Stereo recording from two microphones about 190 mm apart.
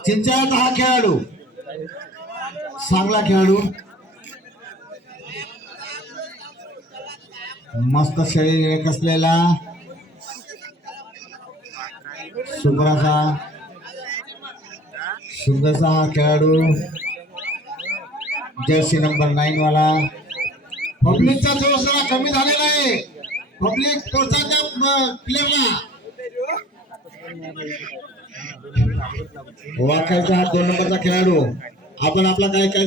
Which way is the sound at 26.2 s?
60° left (ahead or behind).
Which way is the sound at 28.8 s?
70° left (ahead or behind).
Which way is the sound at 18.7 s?
45° left (ahead or behind).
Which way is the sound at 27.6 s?
45° right (ahead or behind).